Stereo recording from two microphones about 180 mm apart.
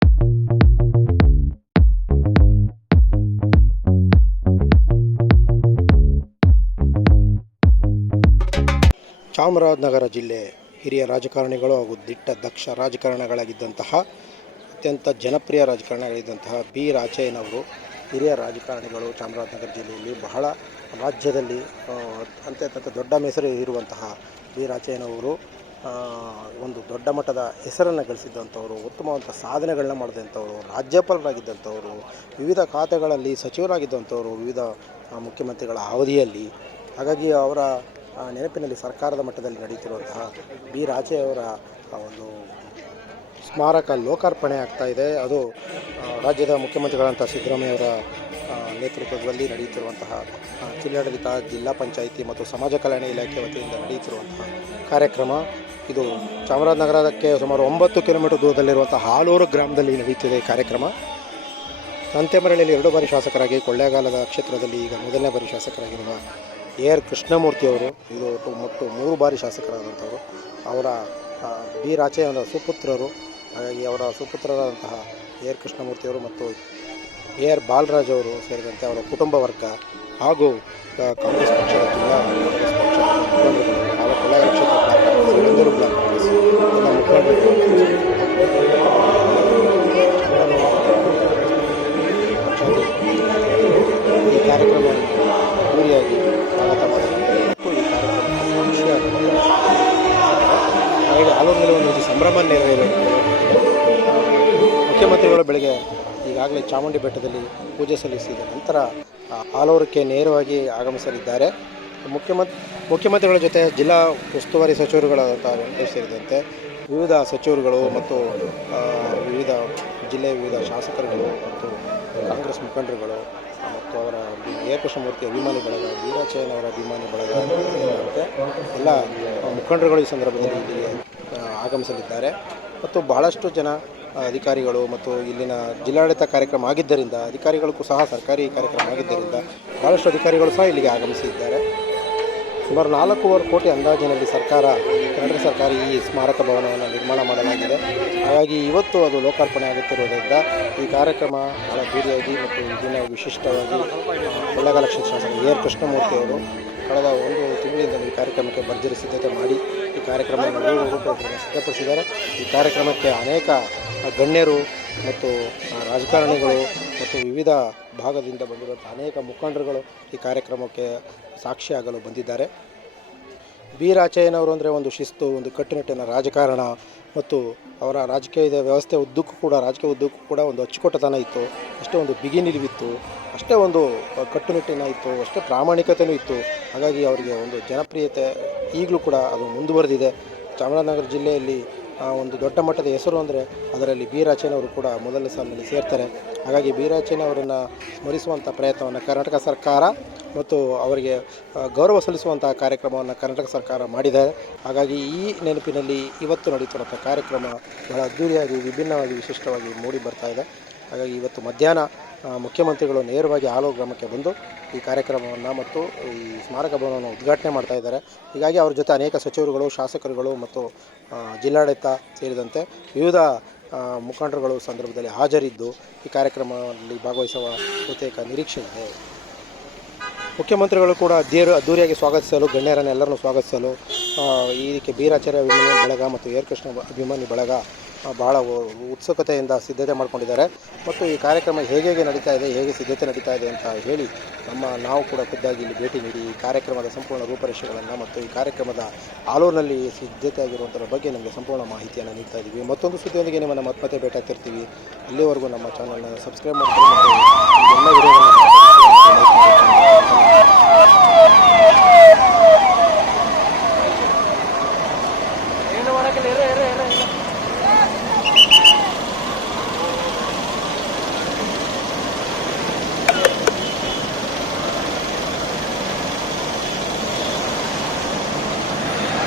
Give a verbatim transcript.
ಚಾಮರಾಜನಗರ ಜಿಲ್ಲೆ ಹಿರಿಯ ರಾಜಕಾರಣಿಗಳು ಹಾಗೂ ದಿಟ್ಟ ದಕ್ಷ ರಾಜಕಾರಣಿಗಳಾಗಿದ್ದಂತಹ ಅತ್ಯಂತ ಜನಪ್ರಿಯ ರಾಜಕಾರಣಿಗಳಿದ್ದಂತಹ ಬಿ ರಾಚಯ್ಯನವರು ಹಿರಿಯ ರಾಜಕಾರಣಿಗಳು ಚಾಮರಾಜನಗರ ಜಿಲ್ಲೆಯಲ್ಲಿ ಬಹಳ ರಾಜ್ಯದಲ್ಲಿ ಅತ್ಯಂತ ದೊಡ್ಡ ಹೆಸರು ಇರುವಂತಹ ಬಿ ರಾಚಯ್ಯನವರು ಒಂದು ದೊಡ್ಡ ಮಟ್ಟದ ಹೆಸರನ್ನು ಗಳಿಸಿದ್ದಂಥವರು, ಉತ್ತಮವಂಥ ಸಾಧನೆಗಳನ್ನ ಮಾಡಿದಂಥವರು, ರಾಜ್ಯಪಾಲರಾಗಿದ್ದಂಥವರು, ವಿವಿಧ ಖಾತೆಗಳಲ್ಲಿ ಸಚಿವರಾಗಿದ್ದಂಥವರು ವಿವಿಧ ಮುಖ್ಯಮಂತ್ರಿಗಳ ಅವಧಿಯಲ್ಲಿ. ಹಾಗಾಗಿ ಅವರ ನೆನಪಿನಲ್ಲಿ ಸರ್ಕಾರದ ಮಟ್ಟದಲ್ಲಿ ನಡೆಯುತ್ತಿರುವಂತಹ ಬಿ ರಾಚಯ್ಯವರ ಒಂದು ಸ್ಮಾರಕ ಲೋಕಾರ್ಪಣೆ ಆಗ್ತಾ ಇದೆ. ಅದು ರಾಜ್ಯದ ಮುಖ್ಯಮಂತ್ರಿಗಳಂಥ ಸಿದ್ದರಾಮಯ್ಯವರ ನೇತೃತ್ವದಲ್ಲಿ ನಡೆಯುತ್ತಿರುವಂತಹ ಜಿಲ್ಲಾಡಳಿತ, ಜಿಲ್ಲಾ ಪಂಚಾಯಿತಿ ಮತ್ತು ಸಮಾಜ ಕಲ್ಯಾಣ ಇಲಾಖೆ ವತಿಯಿಂದ ನಡೆಯುತ್ತಿರುವಂತಹ ಕಾರ್ಯಕ್ರಮ. ಇದು ಚಾಮರಾಜನಗರಕ್ಕೆ ಸುಮಾರು ಒಂಬತ್ತು ಕಿಲೋಮೀಟರ್ ದೂರದಲ್ಲಿರುವಂಥ ಹಾಲೂರು ಗ್ರಾಮದಲ್ಲಿ ನಡೆಯುತ್ತಿದೆ ಈ ಕಾರ್ಯಕ್ರಮ. ಸಂತೆಮರಳಿಯಲ್ಲಿ ಎರಡು ಬಾರಿ ಶಾಸಕರಾಗಿ, ಕೊಳ್ಳೇಗಾಲದ ಕ್ಷೇತ್ರದಲ್ಲಿ ಈಗ ಮೊದಲನೇ ಬಾರಿ ಶಾಸಕರಾಗಿರುವ ಎ ಆರ್ ಕೃಷ್ಣಮೂರ್ತಿಯವರು, ಇದು ಒಟ್ಟು ಮೂರು ಬಾರಿ ಶಾಸಕರಾದಂಥವರು, ಅವರ ಬಿ ರಾಚಯ್ಯನ ಸುಪುತ್ರರು. ಹಾಗಾಗಿ ಅವರ ಸುಪುತ್ರರಾದಂತಹ ಎ ಆರ್ ಕೃಷ್ಣಮೂರ್ತಿಯವರು ಮತ್ತು ಎ ಆರ್ ಬಾಲರಾಜ್ ಅವರು ಸೇರಿದಂತೆ ಅವರ ಕುಟುಂಬ ವರ್ಗ ಹಾಗೂ ಕಾಂಗ್ರೆಸ್ ಪಕ್ಷದ ಜಿಲ್ಲಾ ಕಾಂಗ್ರೆಸ್ ಪಕ್ಷದ ಮುಖಂಡರುಗಳು ಹಾಗೂ ಕೊಳ್ಳೇಗಾಲ ಕ್ಷೇತ್ರ ಬ್ಲಾಕ್ ಕಾಂಗ್ರೆಸ್, ಯಳಂದೂರು ಬ್ಲಾಕ್ ಕಾಂಗ್ರೆಸ್ ಎಲ್ಲ ಮುಖಂಡರುಗಳು ಈ ಕಾರ್ಯಕ್ರಮವನ್ನು ಅದ್ದೂರಿಯಾಗಿ ಸ್ವಾಗತ ಮಾಡಿದರು ಮತ್ತು ಈ ಕಾರ್ಯಕ್ರಮದ ವಿಷಯ ಹಾಗಾಗಿ ಹಾಲೂರಿನಲ್ಲಿ ಒಂದು ಸಂಭ್ರಮ ನೆರವೇರಿದೆ. ಮುಖ್ಯಮಂತ್ರಿಗಳು ಬೆಳಗ್ಗೆ ಈಗಾಗಲೇ ಚಾಮುಂಡಿ ಬೆಟ್ಟದಲ್ಲಿ ಪೂಜೆ ಸಲ್ಲಿಸಿದ ನಂತರ ಹಾಲೂರಕ್ಕೆ ನೇರವಾಗಿ ಆಗಮಿಸಲಿದ್ದಾರೆ. ಮುಖ್ಯಮಂತ್ರಿ ಮುಖ್ಯಮಂತ್ರಿಗಳ ಜೊತೆ ಜಿಲ್ಲಾ ಉಸ್ತುವಾರಿ ಸಚಿವರುಗಳಾದಂಥ ವೆಂಕಟೇಶ್ ಸೇರಿದಂತೆ ವಿವಿಧ ಸಚಿವರುಗಳು ಮತ್ತು ವಿವಿಧ ಜಿಲ್ಲೆಯ ವಿವಿಧ ಶಾಸಕರುಗಳು ಮತ್ತು ಕಾಂಗ್ರೆಸ್ ಮುಖಂಡರುಗಳು ಮತ್ತು ಅವರ ಎ ಆರ್ ಕೃಷ್ಣಮೂರ್ತಿ ಅಭಿಮಾನಿ ಬಳಗ, ಬಿ ರಾಚಯ್ಯನವರ ಅಭಿಮಾನಿ ಬಳಗ ಸೇರಿದಂತೆ ಎಲ್ಲ ಮುಖಂಡರುಗಳು ಈ ಸಂದರ್ಭದಲ್ಲಿ ಇಲ್ಲಿಗೆ ಆಗಮಿಸಲಿದ್ದಾರೆ. ಮತ್ತು ಬಹಳಷ್ಟು ಜನ ಅಧಿಕಾರಿಗಳು ಮತ್ತು ಇಲ್ಲಿನ ಜಿಲ್ಲಾಡಳಿತ ಕಾರ್ಯಕ್ರಮ ಆಗಿದ್ದರಿಂದ ಅಧಿಕಾರಿಗಳಿಗೂ ಸಹ ಸರ್ಕಾರಿ ಕಾರ್ಯಕ್ರಮ ಆಗಿದ್ದರಿಂದ ಬಹಳಷ್ಟು ಅಧಿಕಾರಿಗಳು ಸಹ ಇಲ್ಲಿಗೆ ಆಗಮಿಸಿದ್ದಾರೆ. ಸುಮಾರು ನಾಲ್ಕೂವರೆ ಕೋಟಿ ಅಂದಾಜಿನಲ್ಲಿ ಸರ್ಕಾರ ಕೇಂದ್ರ ಸರ್ಕಾರ ಈ ಸ್ಮಾರಕ ಭವನವನ್ನು ನಿರ್ಮಾಣ ಮಾಡಲಾಗಿದೆ. ಹಾಗಾಗಿ ಇವತ್ತು ಅದು ಲೋಕಾರ್ಪಣೆ ಆಗುತ್ತಿರುವುದರಿಂದ ಈ ಕಾರ್ಯಕ್ರಮ ಬಹಳ ಅದ್ದೂರಿಯಾಗಿ ಮತ್ತು ಇದನ್ನು ವಿಶಿಷ್ಟವಾಗಿ ಕೊಳ್ಳೇಗಾಲ ಕ್ಷೇತ್ರ ಶಾಸಕ ಎ ಆರ್ ಕೃಷ್ಣಮೂರ್ತಿಯವರು ಕಳೆದ ಒಂದು ತಿಂಗಳಿಂದ ಈ ಕಾರ್ಯಕ್ರಮಕ್ಕೆ ಭರ್ಜರಿ ಸಿದ್ಧತೆ ಮಾಡಿ ಈ ಕಾರ್ಯಕ್ರಮವನ್ನು ರೂಪವನ್ನು ಸಿದ್ಧಪಡಿಸಿದ್ದಾರೆ. ಈ ಕಾರ್ಯಕ್ರಮಕ್ಕೆ ಅನೇಕ ಗಣ್ಯರು ಮತ್ತು ರಾಜಕಾರಣಿಗಳು ಮತ್ತು ವಿವಿಧ ಭಾಗದಿಂದ ಬಂದಿರುವಂಥ ಅನೇಕ ಮುಖಂಡರುಗಳು ಈ ಕಾರ್ಯಕ್ರಮಕ್ಕೆ ಸಾಕ್ಷಿಯಾಗಲು ಬಂದಿದ್ದಾರೆ. ಬಿ ರಾಚಯ್ಯನವರು ಅಂದರೆ ಒಂದು ಶಿಸ್ತು, ಒಂದು ಕಟ್ಟುನಿಟ್ಟಿನ ರಾಜಕಾರಣ ಮತ್ತು ಅವರ ರಾಜಕೀಯದ ವ್ಯವಸ್ಥೆ ಉದ್ದಕ್ಕೂ ಕೂಡ ರಾಜಕೀಯ ಉದ್ದಕ್ಕೂ ಕೂಡ ಒಂದು ಅಚ್ಚುಕಟ್ಟತನ ಇತ್ತು, ಅಷ್ಟೇ ಒಂದು ಬಿಗಿ ನಿಲುವಿತ್ತು, ಅಷ್ಟೇ ಒಂದು ಕಟ್ಟುನಿಟ್ಟಿನ ಇತ್ತು, ಅಷ್ಟೇ ಪ್ರಾಮಾಣಿಕತೆಯೂ ಇತ್ತು. ಹಾಗಾಗಿ ಅವರಿಗೆ ಒಂದು ಜನಪ್ರಿಯತೆ ಈಗಲೂ ಕೂಡ ಅದು ಮುಂದುವರೆದಿದೆ. ಚಾಮರಾಜನಗರ ಜಿಲ್ಲೆಯಲ್ಲಿ ಒಂದು ದೊಡ್ಡ ಮಟ್ಟದ ಹೆಸರು ಅಂದರೆ ಅದರಲ್ಲಿ ಬಿ ರಾಚಯ್ಯನವರು ಕೂಡ ಮೊದಲ ಸಾಲಿನಲ್ಲಿ ಸೇರ್ತಾರೆ. ಹಾಗಾಗಿ ಬಿ ರಾಚಯ್ಯನವರನ್ನು ಸ್ಮರಿಸುವಂಥ ಪ್ರಯತ್ನವನ್ನು ಕರ್ನಾಟಕ ಸರ್ಕಾರ ಮತ್ತು ಅವರಿಗೆ ಗೌರವ ಸಲ್ಲಿಸುವಂಥ ಕಾರ್ಯಕ್ರಮವನ್ನು ಕರ್ನಾಟಕ ಸರ್ಕಾರ ಮಾಡಿದೆ. ಹಾಗಾಗಿ ಈ ನೆನಪಿನಲ್ಲಿ ಇವತ್ತು ನಡೆಯುತ್ತಿರುವಂಥ ಕಾರ್ಯಕ್ರಮ ಬಹಳ ಅದ್ದೂರಿಯಾಗಿ ವಿಭಿನ್ನವಾಗಿ ವಿಶಿಷ್ಟವಾಗಿ ಮೂಡಿ ಬರ್ತಾ ಇದೆ. ಹಾಗಾಗಿ ಇವತ್ತು ಮಧ್ಯಾಹ್ನ ಮುಖ್ಯಮಂತ್ರಿಗಳು ನೇರವಾಗಿ ಹಾಲೂರು ಗ್ರಾಮಕ್ಕೆ ಬಂದು ಈ ಕಾರ್ಯಕ್ರಮವನ್ನು ಮತ್ತು ಈ ಸ್ಮಾರಕ ಭವನವನ್ನು ಉದ್ಘಾಟನೆ ಮಾಡ್ತಾ ಇದ್ದಾರೆ. ಹೀಗಾಗಿ ಅವ್ರ ಜೊತೆ ಅನೇಕ ಸಚಿವರುಗಳು, ಶಾಸಕರುಗಳು ಮತ್ತು ಜಿಲ್ಲಾಡಳಿತ ಸೇರಿದಂತೆ ವಿವಿಧ ಮುಖಂಡರುಗಳು ಸಂದರ್ಭದಲ್ಲಿ ಹಾಜರಿದ್ದು ಈ ಕಾರ್ಯಕ್ರಮದಲ್ಲಿ ಭಾಗವಹಿಸುವ ಬಹುತೇಕ ನಿರೀಕ್ಷೆ ಇದೆ. ಮುಖ್ಯಮಂತ್ರಿಗಳು ಕೂಡ ಅದ್ದೂರಿ ಅದ್ದೂರಿಯಾಗಿ ಸ್ವಾಗತಿಸಲು, ಗಣ್ಯರನ್ನೆಲ್ಲರನ್ನು ಸ್ವಾಗತಿಸಲು ಇದಕ್ಕೆ ಬಿ ರಾಚಯ್ಯ ಅಭಿಮಾನಿ ಬಳಗ ಮತ್ತು ಎ ಆರ್ ಕೃಷ್ಣ ಅಭಿಮಾನಿ ಬಳಗ ಬಹಳ ಉತ್ಸುಕತೆಯಿಂದ ಸಿದ್ಧತೆ ಮಾಡಿಕೊಂಡಿದ್ದಾರೆ. ಮತ್ತು ಈ ಕಾರ್ಯಕ್ರಮ ಹೇಗೆ ಹೇಗೆ ನಡೀತಾ ಇದೆ, ಹೇಗೆ ಸಿದ್ಧತೆ ನಡೀತಾ ಇದೆ ಅಂತ ಹೇಳಿ ನಮ್ಮ ನಾವು ಕೂಡ ಖುದ್ದಾಗಿ ಇಲ್ಲಿ ಭೇಟಿ ನೀಡಿ ಈ ಕಾರ್ಯಕ್ರಮದ ಸಂಪೂರ್ಣ ರೂಪರೇಷೆಗಳನ್ನು ಮತ್ತು ಈ ಕಾರ್ಯಕ್ರಮದ ಹಾಲೂರಿನಲ್ಲಿ ಸಿದ್ಧತೆ ಆಗಿರುವಂಥರ ಬಗ್ಗೆ ನಮಗೆ ಸಂಪೂರ್ಣ ಮಾಹಿತಿಯನ್ನು ನೀಡ್ತಾ ಇದ್ದೀವಿ. ಮತ್ತೊಂದು ಸುದ್ದಿಯೊಂದಿಗೆ ನಿಮ್ಮನ್ನು ಮತ್ತೆ ಮತ್ತೆ ಭೇಟಿ ಆಗ್ತಿರ್ತೀವಿ. ಅಲ್ಲಿವರೆಗೂ ನಮ್ಮ ಚಾನಲ್ನ ಸಬ್ಸ್ಕ್ರೈಬ್ ಮಾಡ್ತೀವಿ ಮತ್ತು ಎಲ್ಲ ವಿಡಿಯೋಗಳನ್ನು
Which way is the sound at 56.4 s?
25° left (ahead or behind).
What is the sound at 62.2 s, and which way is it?
Speech, 45° left (ahead or behind).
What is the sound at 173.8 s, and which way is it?
Speech, 30° left (ahead or behind).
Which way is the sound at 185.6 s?
30° left (ahead or behind).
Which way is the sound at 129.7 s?
35° left (ahead or behind).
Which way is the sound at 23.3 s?
15° left (ahead or behind).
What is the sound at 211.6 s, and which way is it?
A man's voice, 20° left (ahead or behind).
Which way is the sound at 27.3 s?
15° left (ahead or behind).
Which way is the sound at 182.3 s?
30° left (ahead or behind).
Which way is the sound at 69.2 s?
20° left (ahead or behind).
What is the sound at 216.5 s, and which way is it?
A man's voice, 20° left (ahead or behind).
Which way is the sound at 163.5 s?
25° left (ahead or behind).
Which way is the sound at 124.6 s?
30° left (ahead or behind).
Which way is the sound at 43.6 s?
30° left (ahead or behind).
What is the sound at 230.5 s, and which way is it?
Speech, 35° left (ahead or behind).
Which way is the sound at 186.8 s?
30° left (ahead or behind).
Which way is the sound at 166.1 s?
35° left (ahead or behind).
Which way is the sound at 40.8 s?
10° left (ahead or behind).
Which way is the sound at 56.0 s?
5° left (ahead or behind).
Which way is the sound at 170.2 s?
35° left (ahead or behind).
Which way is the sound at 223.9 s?
5° left (ahead or behind).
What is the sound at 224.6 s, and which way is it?
A man's voice, 25° left (ahead or behind).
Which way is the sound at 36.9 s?
15° left (ahead or behind).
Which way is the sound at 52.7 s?
30° left (ahead or behind).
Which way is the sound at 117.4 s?
35° left (ahead or behind).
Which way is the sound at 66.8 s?
25° left (ahead or behind).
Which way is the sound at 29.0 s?
10° left (ahead or behind).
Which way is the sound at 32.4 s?
20° left (ahead or behind).